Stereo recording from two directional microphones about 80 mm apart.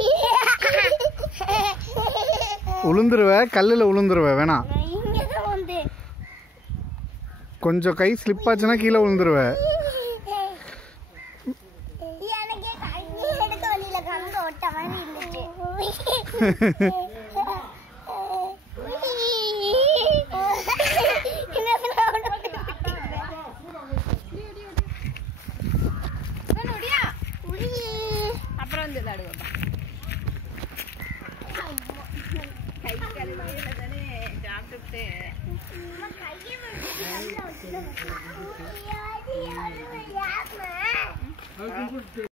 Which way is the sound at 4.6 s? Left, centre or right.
Right.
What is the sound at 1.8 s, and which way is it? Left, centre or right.
Baby laughter, right.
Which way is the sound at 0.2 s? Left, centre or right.
Centre.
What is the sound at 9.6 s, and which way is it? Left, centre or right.
Baby cry, right.